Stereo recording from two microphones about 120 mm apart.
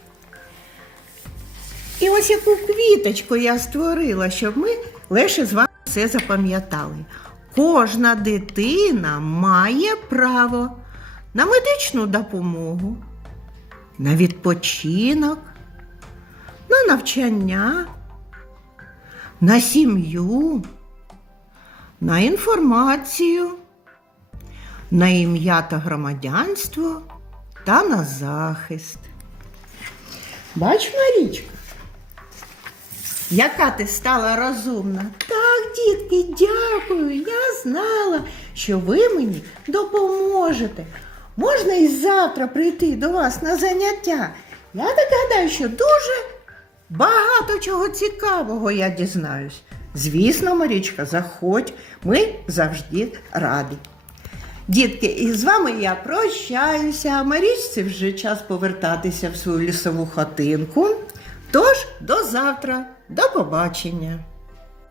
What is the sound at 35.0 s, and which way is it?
A woman's voice, 45° right (ahead or behind).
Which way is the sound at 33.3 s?
40° right (ahead or behind).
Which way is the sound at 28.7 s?
Centre (ahead or behind).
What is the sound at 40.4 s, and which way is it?
A woman's voice, 50° right (ahead or behind).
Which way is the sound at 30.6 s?
50° right (ahead or behind).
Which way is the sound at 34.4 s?
25° right (ahead or behind).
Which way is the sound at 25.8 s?
50° right (ahead or behind).